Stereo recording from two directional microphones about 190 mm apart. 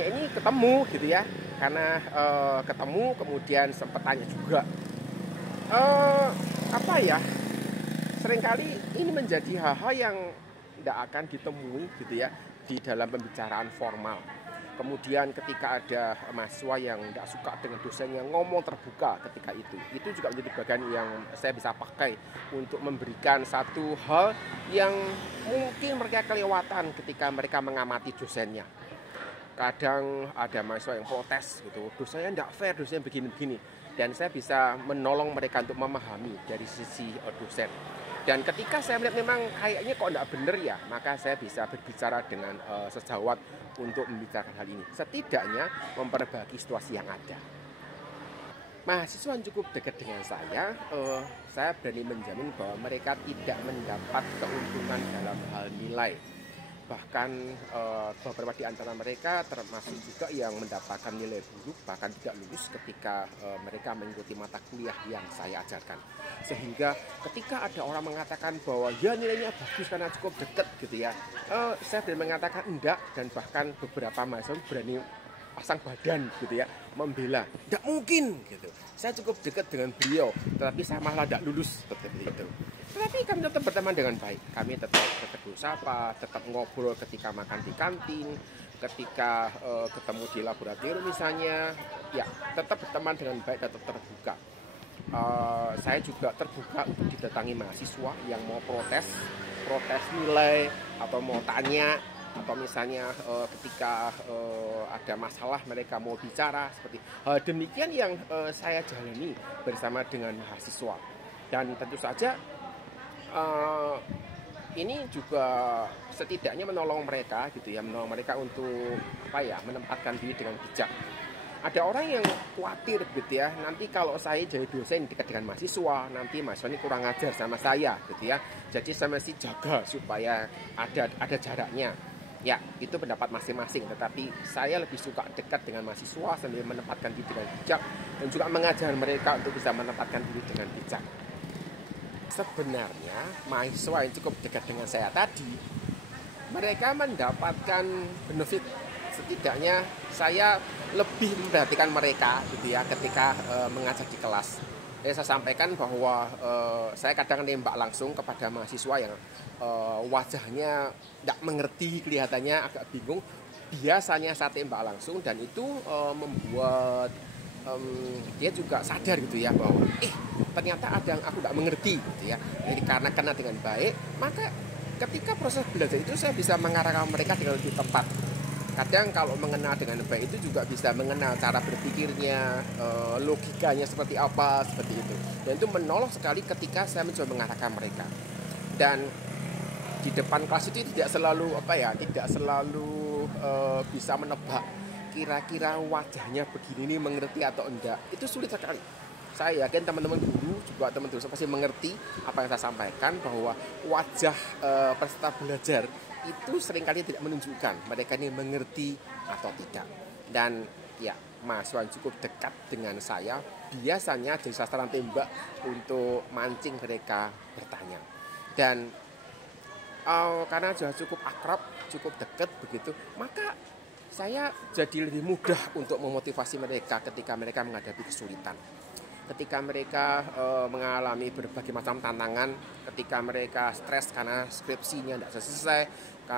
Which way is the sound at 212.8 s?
15° right (ahead or behind).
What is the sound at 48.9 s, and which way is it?
Speech, 15° right (ahead or behind).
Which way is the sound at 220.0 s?
15° right (ahead or behind).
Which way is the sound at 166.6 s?
15° right (ahead or behind).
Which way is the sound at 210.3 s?
15° right (ahead or behind).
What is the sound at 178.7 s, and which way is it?
Speech, 15° right (ahead or behind).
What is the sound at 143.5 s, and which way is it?
Speech, 20° right (ahead or behind).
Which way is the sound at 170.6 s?
20° right (ahead or behind).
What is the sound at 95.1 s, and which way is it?
Speech, 10° right (ahead or behind).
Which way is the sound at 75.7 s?
10° right (ahead or behind).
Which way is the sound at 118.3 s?
10° right (ahead or behind).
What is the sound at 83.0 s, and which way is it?
Speech, 10° right (ahead or behind).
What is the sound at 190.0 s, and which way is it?
Speech, 15° right (ahead or behind).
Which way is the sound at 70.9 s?
10° right (ahead or behind).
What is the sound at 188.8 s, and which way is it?
Speech, 15° right (ahead or behind).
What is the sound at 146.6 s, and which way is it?
Speech, 15° right (ahead or behind).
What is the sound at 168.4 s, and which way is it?
Speech, 20° right (ahead or behind).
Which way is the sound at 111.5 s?
10° right (ahead or behind).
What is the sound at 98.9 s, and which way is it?
Speech, 10° right (ahead or behind).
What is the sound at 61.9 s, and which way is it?
Speech, 15° right (ahead or behind).